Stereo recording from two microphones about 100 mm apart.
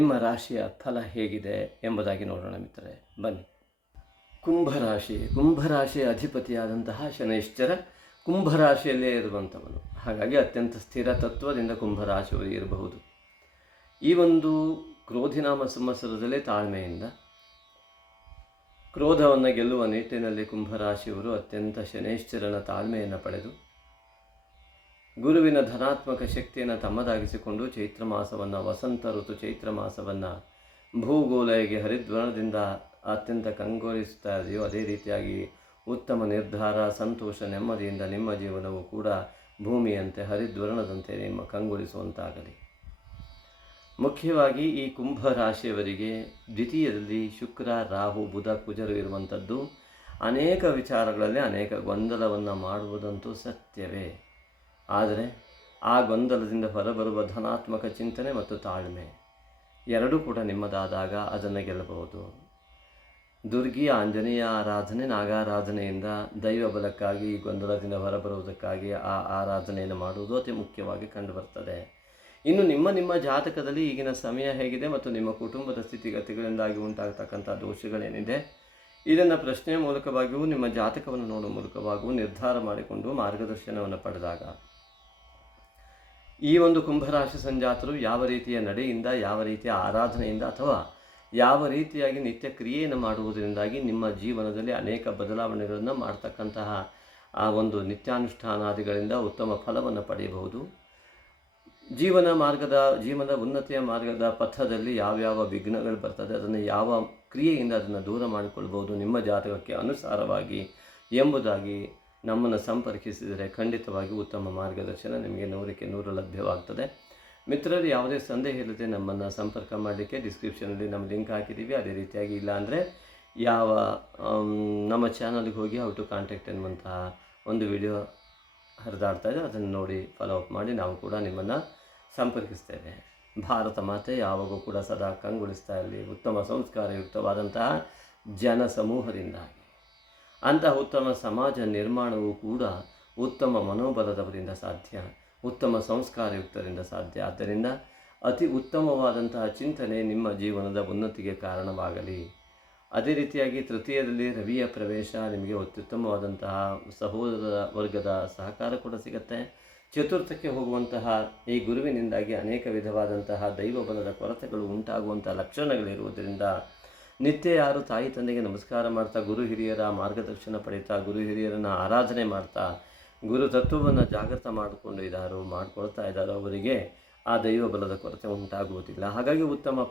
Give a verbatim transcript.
ನಿಮ್ಮ ರಾಶಿಯ ಫಲ ಹೇಗಿದೆ ಎಂಬುದಾಗಿ ನೋಡೋಣ ಮಿತ್ರರೇ, ಬನ್ನಿ. ಕುಂಭರಾಶಿ, ಕುಂಭರಾಶಿಯ ಅಧಿಪತಿಯಾದಂತಹ ಶನೈಶ್ಚರ ಕುಂಭರಾಶಿಯಲ್ಲೇ ಇರುವಂಥವನು. ಹಾಗಾಗಿ ಅತ್ಯಂತ ಸ್ಥಿರ ತತ್ವದಿಂದ ಕುಂಭರಾಶಿಯವರು ಇರಬಹುದು. ಈ ಒಂದು ಕ್ರೋಧಿನಾಮ ಸಂವತ್ಸರದಲ್ಲೇ ತಾಳ್ಮೆಯಿಂದ ಕ್ರೋಧವನ್ನು ಗೆಲ್ಲುವ ನಿಟ್ಟಿನಲ್ಲಿ ಕುಂಭರಾಶಿಯವರು ಅತ್ಯಂತ ಶನೈಶ್ಚರನ ತಾಳ್ಮೆಯನ್ನು ಪಡೆದು ಗುರುವಿನ ಧನಾತ್ಮಕ ಶಕ್ತಿಯನ್ನು ತಮ್ಮದಾಗಿಸಿಕೊಂಡು ಚೈತ್ರ ಮಾಸವನ್ನು, ವಸಂತ ಋತು ಚೈತ್ರ ಮಾಸವನ್ನು ಭೂಗೋಲೆಗೆ ಹರಿದ್ವರ್ಣದಿಂದ ಅತ್ಯಂತ ಕಂಗೊಳಿಸ್ತಾ ಇದೆಯೋ ಅದೇ ರೀತಿಯಾಗಿ ಉತ್ತಮ ನಿರ್ಧಾರ, ಸಂತೋಷ, ನೆಮ್ಮದಿಯಿಂದ ನಿಮ್ಮ ಜೀವನವು ಕೂಡ ಭೂಮಿಯಂತೆ ಹರಿದ್ವರ್ಣದಂತೆ ನಿಮ್ಮ ಕಂಗೊಳಿಸುವಂತಾಗಲಿ. ಮುಖ್ಯವಾಗಿ ಈ ಕುಂಭರಾಶಿಯವರಿಗೆ ದ್ವಿತೀಯದಲ್ಲಿ ಶುಕ್ರ, ರಾಹು, ಬುಧ, ಕುಜರು ಇರುವಂಥದ್ದು ಅನೇಕ ವಿಚಾರಗಳಲ್ಲಿ ಅನೇಕ ಗೊಂದಲವನ್ನು ಮಾಡುವುದಂತೂ ಸತ್ಯವೇ. ಆದರೆ ಆ ಗೊಂದಲದಿಂದ ಹೊರಬರುವ ಧನಾತ್ಮಕ ಚಿಂತನೆ ಮತ್ತು ತಾಳ್ಮೆ ಎರಡೂ ಕೂಡ ನಿಮ್ಮದಾದಾಗ ಅದನ್ನು ಗೆಲ್ಲಬಹುದು. ದುರ್ಗಿ ಆಂಜನೇಯ ಆರಾಧನೆ, ನಾಗಾರಾಧನೆಯಿಂದ ದೈವ ಬಲಕ್ಕಾಗಿ ಗೊಂದಲದಿಂದ ಹೊರಬರುವುದಕ್ಕಾಗಿ ಆ ಆರಾಧನೆಯನ್ನು ಮಾಡುವುದು ಅತಿ ಮುಖ್ಯವಾಗಿ ಕಂಡುಬರ್ತದೆ. ಇನ್ನು ನಿಮ್ಮ ನಿಮ್ಮ ಜಾತಕದಲ್ಲಿ ಈಗಿನ ಸಮಯ ಹೇಗಿದೆ ಮತ್ತು ನಿಮ್ಮ ಕುಟುಂಬದ ಸ್ಥಿತಿಗತಿಗಳಿಂದಾಗಿ ಉಂಟಾಗತಕ್ಕಂಥ ದೋಷಗಳೇನಿದೆ ಇದನ್ನು ಪ್ರಶ್ನೆಯ ಮೂಲಕವಾಗಿಯೂ ನಿಮ್ಮ ಜಾತಕವನ್ನು ನೋಡುವ ಮೂಲಕವಾಗಿಯೂ ನಿರ್ಧಾರ ಮಾಡಿಕೊಂಡು ಮಾರ್ಗದರ್ಶನವನ್ನು ಪಡೆದಾಗ ಈ ಒಂದು ಕುಂಭರಾಶಿ ಸಂಜಾತರು ಯಾವ ರೀತಿಯ ನಡೆಯಿಂದ, ಯಾವ ರೀತಿಯ ಆರಾಧನೆಯಿಂದ ಅಥವಾ ಯಾವ ರೀತಿಯಾಗಿ ನಿತ್ಯ ಕ್ರಿಯೆಯನ್ನು ಮಾಡುವುದರಿಂದಾಗಿ ನಿಮ್ಮ ಜೀವನದಲ್ಲಿ ಅನೇಕ ಬದಲಾವಣೆಗಳನ್ನು ಮಾಡ್ತಕ್ಕಂತಹ ಆ ಒಂದು ನಿತ್ಯಾನುಷ್ಠಾನಾದಿಗಳಿಂದ ಉತ್ತಮ ಫಲವನ್ನು ಪಡೆಯಬಹುದು. ಜೀವನ ಮಾರ್ಗದ ಜೀವನದ ಉನ್ನತಿಯ ಮಾರ್ಗದ ಪಥದಲ್ಲಿ ಯಾವ್ಯಾವ ವಿಘ್ನಗಳು ಬರ್ತದೆ ಅದನ್ನು ಯಾವ ಕ್ರಿಯೆಯಿಂದ ಅದನ್ನು ದೂರ ಮಾಡಿಕೊಳ್ಬೋದು ನಿಮ್ಮ ಜಾತಕಕ್ಕೆ ಅನುಸಾರವಾಗಿ ಎಂಬುದಾಗಿ ನಮ್ಮನ್ನು ಸಂಪರ್ಕಿಸಿದರೆ ಖಂಡಿತವಾಗಿ ಉತ್ತಮ ಮಾರ್ಗದರ್ಶನ ನಿಮಗೆ ನೂರಕ್ಕೆ ನೂರು ಲಭ್ಯವಾಗ್ತದೆ. ಮಿತ್ರರು, ಯಾವುದೇ ಸಂದೇಹ ಇಲ್ಲದೆ ನಮ್ಮನ್ನು ಸಂಪರ್ಕ ಮಾಡಲಿಕ್ಕೆ ಡಿಸ್ಕ್ರಿಪ್ಷನಲ್ಲಿ ನಮ್ಮ ಲಿಂಕ್ ಹಾಕಿದ್ದೀವಿ. ಅದೇ ರೀತಿಯಾಗಿ ಇಲ್ಲ ಅಂದರೆ ಯಾವ ನಮ್ಮ ಚಾನಲ್ಗೆ ಹೋಗಿ ಹೌ ಟು ಕಾಂಟ್ಯಾಕ್ಟ್ ಎನ್ನುವಂತಹ ಒಂದು ವಿಡಿಯೋ ಹರಿದಾಡ್ತಾ ಇದೆ, ಅದನ್ನು ನೋಡಿ ಫಾಲೋ ಅಪ್ ಮಾಡಿ ನಾವು ಕೂಡ ನಿಮ್ಮನ್ನು ಸಂಪರ್ಕಿಸ್ತೇವೆ. ಭಾರತ ಮಾತೆ ಯಾವಾಗೂ ಕೂಡ ಸದಾ ಕಂಗೊಳಿಸ್ತಾ ಇರಲಿ ಉತ್ತಮ ಸಂಸ್ಕಾರಯುಕ್ತವಾದಂತಹ ಜನ ಸಮೂಹದಿಂದಾಗಿ. ಅಂತಹ ಉತ್ತಮ ಸಮಾಜ ನಿರ್ಮಾಣವೂ ಕೂಡ ಉತ್ತಮ ಮನೋಬಲದವರಿಂದ ಸಾಧ್ಯ, ಉತ್ತಮ ಸಂಸ್ಕಾರಯುಕ್ತರಿಂದ ಸಾಧ್ಯ. ಆದ್ದರಿಂದ ಅತಿ ಉತ್ತಮವಾದಂತಹ ಚಿಂತನೆ ನಿಮ್ಮ ಜೀವನದ ಉನ್ನತಿಗೆ ಕಾರಣವಾಗಲಿ. ಅದೇ ರೀತಿಯಾಗಿ ತೃತೀಯದಲ್ಲಿ ರವಿಯ ಪ್ರವೇಶ ನಿಮಗೆ ಅತ್ಯುತ್ತಮವಾದಂತಹ ಸಹೋದರ ವರ್ಗದ ಸಹಕಾರ ಕೂಡ ಸಿಗುತ್ತೆ. ಚತುರ್ಥಕ್ಕೆ ಹೋಗುವಂತಹ ಈ ಗುರುವಿನಿಂದಾಗಿ ಅನೇಕ ವಿಧವಾದಂತಹ ದೈವಬಲದ ಕೊರತೆಗಳು ಉಂಟಾಗುವಂಥ ಲಕ್ಷಣಗಳಿರುವುದರಿಂದ ನಿತ್ಯ ಯಾರು ತಾಯಿ ತಂದೆಗೆ ನಮಸ್ಕಾರ ಮಾಡ್ತಾ ಗುರು ಹಿರಿಯರ ಮಾರ್ಗದರ್ಶನ ಪಡೀತಾ ಗುರು ಹಿರಿಯರನ್ನು ಆರಾಧನೆ ಮಾಡ್ತಾ ಗುರು ತತ್ವವನ್ನು ಜಾಗೃತ ಮಾಡಿಕೊಂಡು ಇದ್ದಾರೋ ಮಾಡ್ಕೊಳ್ತಾ ಇದ್ದಾರೋ ಅವರಿಗೆ ಆ ದೈವ ಬಲದ ಕೊರತೆ ಉಂಟಾಗುವುದಿಲ್ಲ. ಹಾಗಾಗಿ ಉತ್ತಮ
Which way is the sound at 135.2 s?
20° left (ahead or behind).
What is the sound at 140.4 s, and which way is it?
Speech, 15° left (ahead or behind).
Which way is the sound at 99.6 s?
20° left (ahead or behind).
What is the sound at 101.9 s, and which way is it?
Speech, 20° left (ahead or behind).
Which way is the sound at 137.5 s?
25° left (ahead or behind).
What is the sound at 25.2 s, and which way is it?
Speech, 15° left (ahead or behind).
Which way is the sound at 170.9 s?
20° left (ahead or behind).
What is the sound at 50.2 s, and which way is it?
Speech, 25° left (ahead or behind).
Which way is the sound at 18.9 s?
15° left (ahead or behind).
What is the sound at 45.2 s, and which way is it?
Speech, 10° left (ahead or behind).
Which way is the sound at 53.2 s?
15° left (ahead or behind).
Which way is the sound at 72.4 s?
15° left (ahead or behind).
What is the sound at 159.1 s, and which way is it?
Speech, 15° left (ahead or behind).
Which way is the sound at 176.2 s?
20° left (ahead or behind).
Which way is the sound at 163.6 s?
20° left (ahead or behind).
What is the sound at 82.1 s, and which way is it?
Speech, 25° left (ahead or behind).